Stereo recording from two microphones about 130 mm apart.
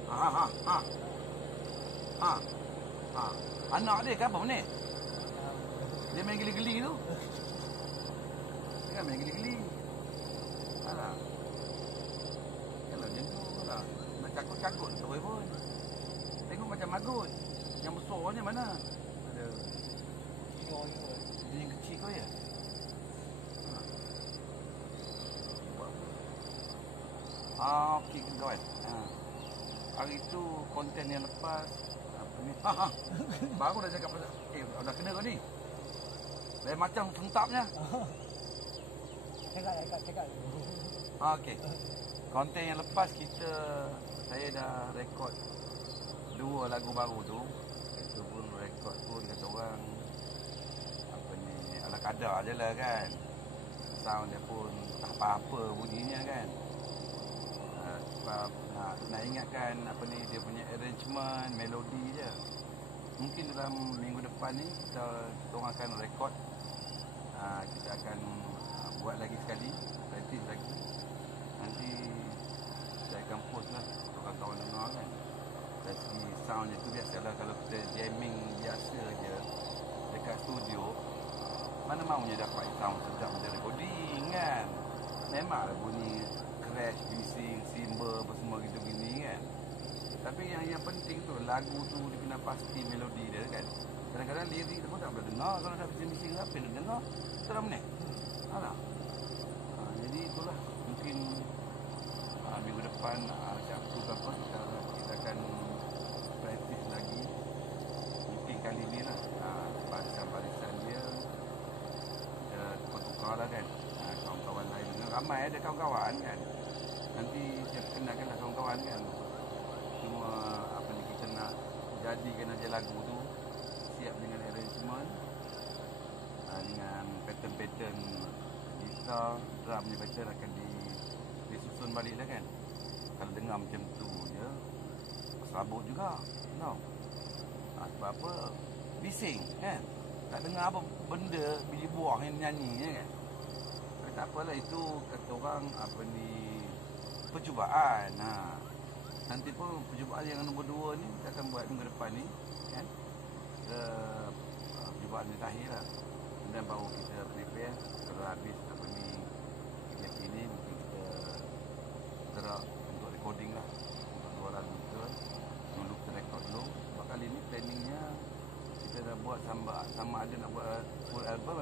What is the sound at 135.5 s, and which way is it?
Speech, 15° right (ahead or behind).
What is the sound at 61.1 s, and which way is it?
Speech, 25° right (ahead or behind).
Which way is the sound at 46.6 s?
25° right (ahead or behind).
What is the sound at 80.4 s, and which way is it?
Speech, 25° right (ahead or behind).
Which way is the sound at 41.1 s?
15° right (ahead or behind).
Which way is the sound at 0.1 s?
15° right (ahead or behind).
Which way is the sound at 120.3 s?
30° right (ahead or behind).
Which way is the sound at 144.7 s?
25° right (ahead or behind).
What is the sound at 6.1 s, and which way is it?
Speech, 20° right (ahead or behind).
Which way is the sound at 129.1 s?
25° right (ahead or behind).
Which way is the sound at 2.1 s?
25° right (ahead or behind).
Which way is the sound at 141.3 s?
25° right (ahead or behind).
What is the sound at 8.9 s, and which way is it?
Speech, 25° right (ahead or behind).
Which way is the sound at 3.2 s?
30° right (ahead or behind).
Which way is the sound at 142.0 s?
15° right (ahead or behind).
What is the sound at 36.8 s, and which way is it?
Speech, 15° right (ahead or behind).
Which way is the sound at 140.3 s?
25° right (ahead or behind).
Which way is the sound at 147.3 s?
15° right (ahead or behind).